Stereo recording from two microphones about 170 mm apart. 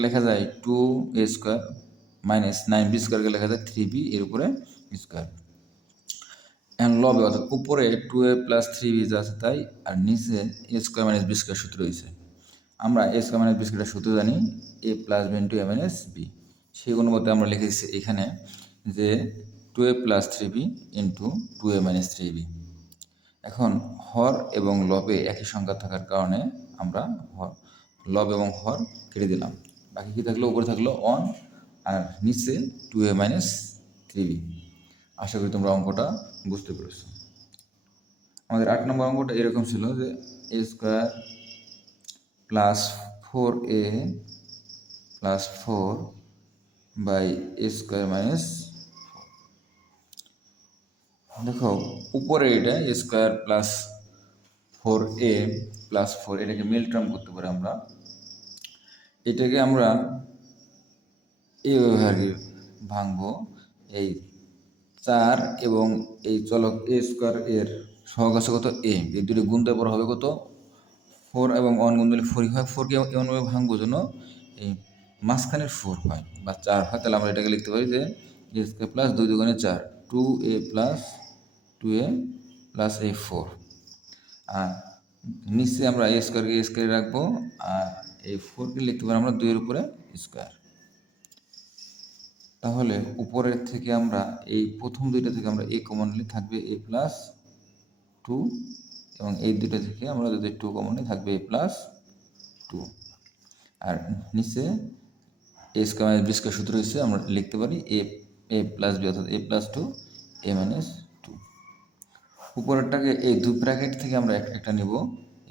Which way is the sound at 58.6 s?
10° right (ahead or behind).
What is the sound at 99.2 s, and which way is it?
A man's voice, 25° right (ahead or behind).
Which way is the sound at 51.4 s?
25° right (ahead or behind).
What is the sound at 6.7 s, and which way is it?
A man's voice, 25° right (ahead or behind).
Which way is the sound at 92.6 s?
30° right (ahead or behind).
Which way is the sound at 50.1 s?
25° right (ahead or behind).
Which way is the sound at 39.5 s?
20° right (ahead or behind).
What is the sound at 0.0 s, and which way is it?
A man's voice, 25° right (ahead or behind).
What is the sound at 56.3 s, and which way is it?
A man's voice, 10° right (ahead or behind).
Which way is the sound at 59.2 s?
25° right (ahead or behind).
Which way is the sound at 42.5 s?
20° right (ahead or behind).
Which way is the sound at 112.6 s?
25° right (ahead or behind).